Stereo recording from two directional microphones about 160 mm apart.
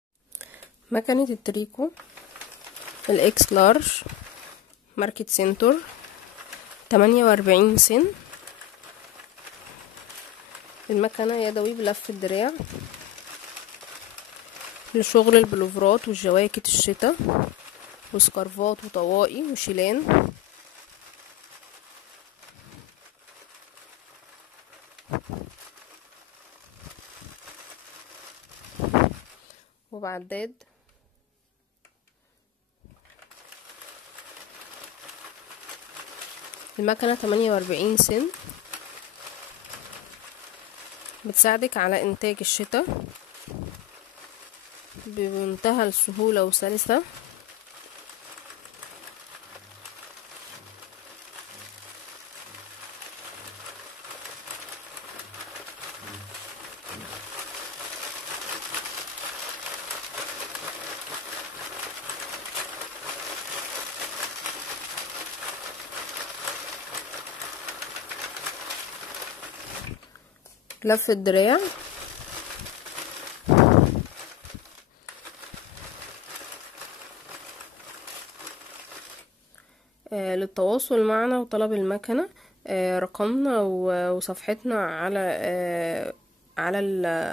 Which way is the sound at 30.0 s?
15° left (ahead or behind).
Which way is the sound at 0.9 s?
25° left (ahead or behind).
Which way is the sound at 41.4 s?
55° left (ahead or behind).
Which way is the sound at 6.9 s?
55° left (ahead or behind).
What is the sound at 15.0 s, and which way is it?
Speech, 60° left (ahead or behind).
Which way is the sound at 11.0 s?
40° left (ahead or behind).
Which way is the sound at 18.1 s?
55° left (ahead or behind).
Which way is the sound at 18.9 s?
65° left (ahead or behind).